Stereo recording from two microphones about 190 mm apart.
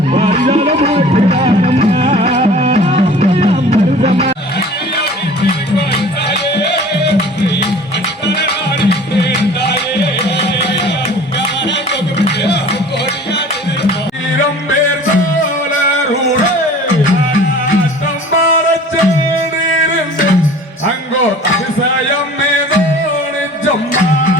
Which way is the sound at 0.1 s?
30° right (ahead or behind).